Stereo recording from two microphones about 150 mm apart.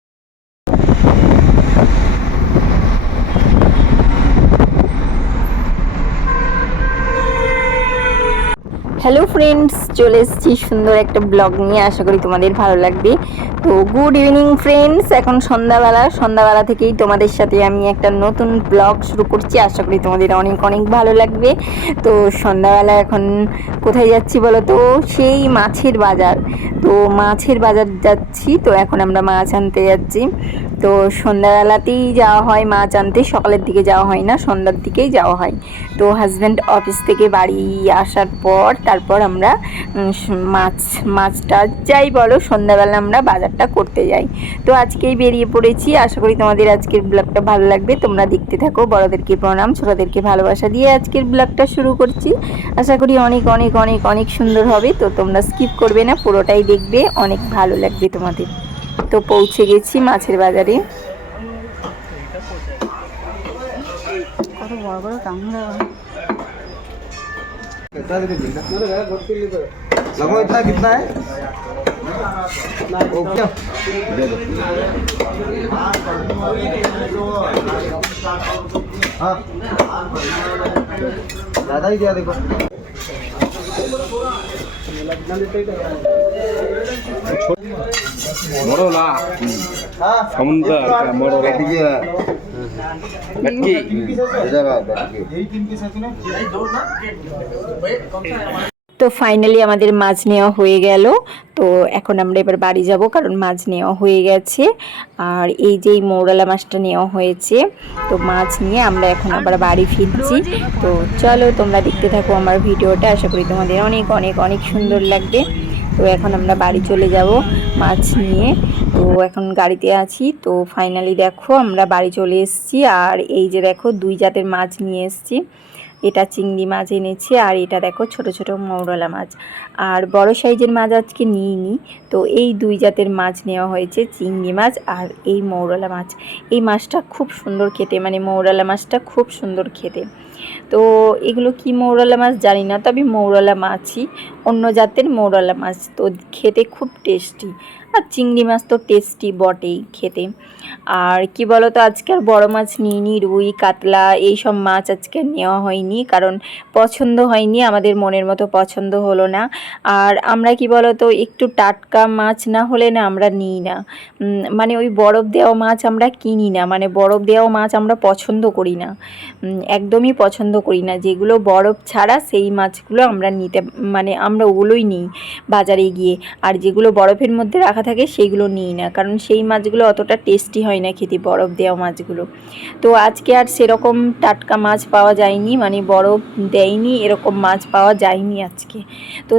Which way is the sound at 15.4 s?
Centre (ahead or behind).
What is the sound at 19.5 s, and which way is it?
Speech, 25° right (ahead or behind).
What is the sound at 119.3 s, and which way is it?
A woman's voice, 10° right (ahead or behind).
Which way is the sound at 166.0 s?
Centre (ahead or behind).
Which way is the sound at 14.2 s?
20° right (ahead or behind).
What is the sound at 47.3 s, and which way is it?
A woman's voice, 20° right (ahead or behind).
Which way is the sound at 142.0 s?
10° right (ahead or behind).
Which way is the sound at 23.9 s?
20° right (ahead or behind).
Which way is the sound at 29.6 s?
15° right (ahead or behind).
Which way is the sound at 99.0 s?
35° right (ahead or behind).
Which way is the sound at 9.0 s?
35° right (ahead or behind).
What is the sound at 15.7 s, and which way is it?
Speech, 25° right (ahead or behind).